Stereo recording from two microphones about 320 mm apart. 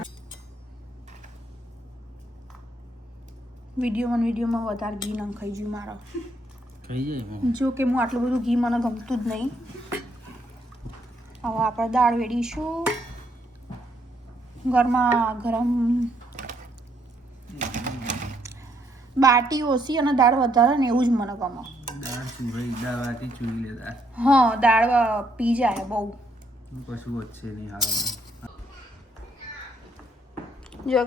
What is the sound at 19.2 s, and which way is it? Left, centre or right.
A woman's voice, centre.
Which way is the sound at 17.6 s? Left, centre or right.
Right.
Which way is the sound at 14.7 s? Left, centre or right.
Centre.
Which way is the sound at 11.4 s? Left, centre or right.
Centre.